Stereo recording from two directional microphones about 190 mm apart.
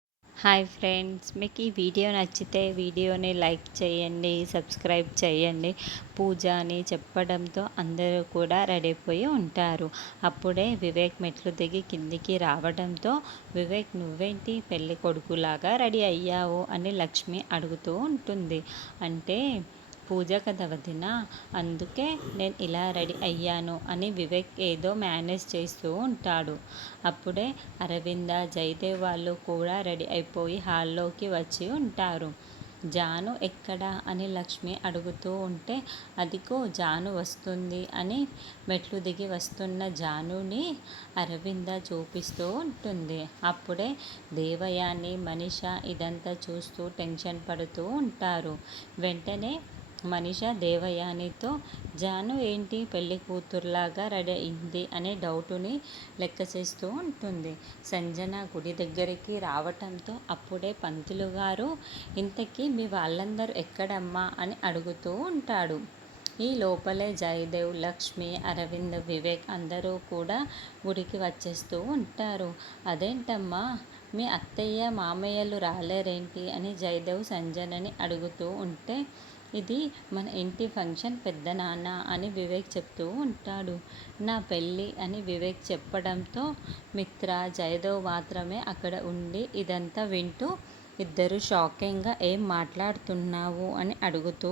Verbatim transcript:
Hi friends, మీకు ఈ video నచ్చితే వీడియోని లైక్ చేయండి, సబ్స్క్రైబ్ చేయండి. పూజ అని చెప్పడంతో అందరూ కూడా రెడీ అయిపోయి ఉంటారు. అప్పుడే వివేక్ మెట్లు దిగి కిందికి రావడంతో, వివేక్ నువ్వేంటి పెళ్ళి కొడుకులాగా రెడీ అయ్యావు అని లక్ష్మి అడుగుతూ ఉంటుంది. అంటే పూజ కదా వదిన, అందుకే నేను ఇలా రెడీ అయ్యాను అని వివేక్ ఏదో మేనేజ్ చేస్తూ ఉంటాడు. అప్పుడే అరవింద, జయదేవ్ వాళ్ళు కూడా రెడీ అయిపోయి హాల్లోకి వచ్చి ఉంటారు. జాను ఎక్కడా అని లక్ష్మి అడుగుతూ ఉంటే, అదిగో జాను వస్తుంది అని మెట్లు దిగి వస్తున్న జానుని అరవింద చూపిస్తూ ఉంటుంది. అప్పుడే దేవయాని, మనిష ఇదంతా చూస్తూ టెన్షన్ పడుతూ ఉంటారు. వెంటనే మనిష దేవయానితో, జాను ఏంటి పెళ్ళి కూతురులాగా రెడీ అయింది అనే డౌటుని లెక్క చేస్తూ ఉంటుంది. సంజన గుడి దగ్గరికి రావటంతో అప్పుడే పంతులు గారు, ఇంతకీ మీ వాళ్ళందరూ ఎక్కడమ్మా అని అడుగుతూ ఉంటాడు. ఈ లోపలే జయదేవ్, లక్ష్మి, అరవింద్, వివేక్ అందరూ కూడా గుడికి వచ్చేస్తూ ఉంటారు. అదేంటమ్మా మీ అత్తయ్య మామయ్యలు రాలేరేంటి అని జయదేవ్ సంజనని అడుగుతూ ఉంటే, ఇది మన ఇంటి ఫంక్షన్ పెద్ద నాన్న అని వివేక్ చెప్తూ ఉంటాడు. నా పెళ్ళి అని వివేక్ చెప్పడంతో మిత్ర, జయదేవ్ మాత్రమే అక్కడ ఉండి ఇదంతా వింటూ, ఇద్దరు షాకింగ్గా ఏం మాట్లాడుతున్నావు అని అడుగుతూ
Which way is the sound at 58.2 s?
20° right (ahead or behind).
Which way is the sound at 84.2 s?
25° right (ahead or behind).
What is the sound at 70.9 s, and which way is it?
A woman's voice, 30° right (ahead or behind).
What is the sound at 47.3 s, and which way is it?
Speech, 25° right (ahead or behind).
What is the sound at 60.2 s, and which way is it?
A woman's voice, 35° right (ahead or behind).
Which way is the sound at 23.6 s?
35° right (ahead or behind).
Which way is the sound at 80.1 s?
30° right (ahead or behind).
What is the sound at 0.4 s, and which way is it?
Speech, 45° right (ahead or behind).